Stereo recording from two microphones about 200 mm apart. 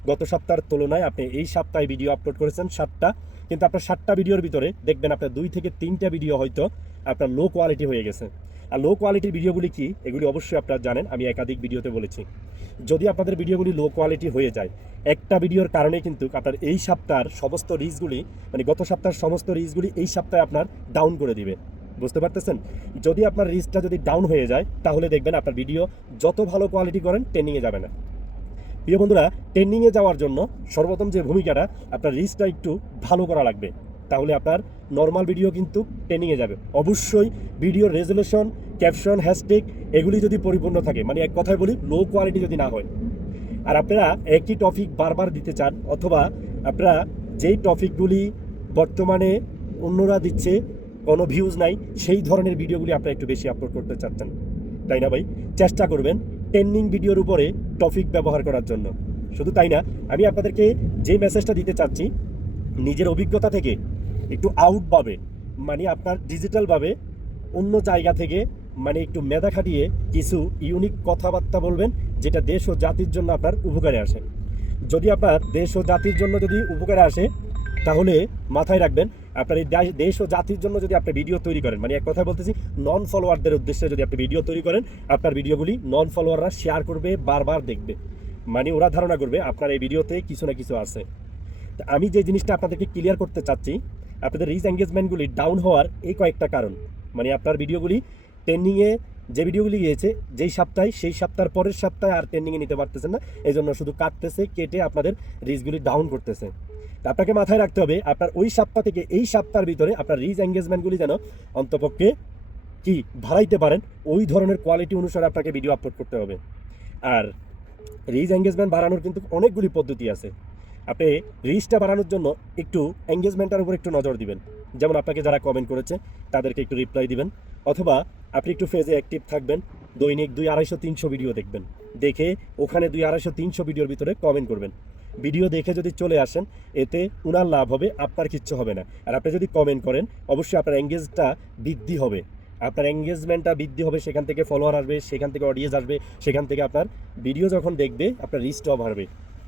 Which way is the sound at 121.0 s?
15° left (ahead or behind).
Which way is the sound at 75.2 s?
10° left (ahead or behind).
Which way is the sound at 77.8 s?
15° left (ahead or behind).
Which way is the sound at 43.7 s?
15° left (ahead or behind).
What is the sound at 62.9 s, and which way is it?
A man's voice, 15° left (ahead or behind).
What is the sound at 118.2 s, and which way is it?
A man's voice, 15° left (ahead or behind).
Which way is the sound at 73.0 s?
15° left (ahead or behind).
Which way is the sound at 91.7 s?
10° left (ahead or behind).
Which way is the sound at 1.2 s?
15° left (ahead or behind).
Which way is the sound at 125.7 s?
15° left (ahead or behind).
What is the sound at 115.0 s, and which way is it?
A man's voice, 15° left (ahead or behind).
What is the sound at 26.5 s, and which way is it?
A man's voice, 15° left (ahead or behind).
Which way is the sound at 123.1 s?
15° left (ahead or behind).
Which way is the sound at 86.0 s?
15° left (ahead or behind).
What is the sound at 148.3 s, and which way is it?
Speech, 15° left (ahead or behind).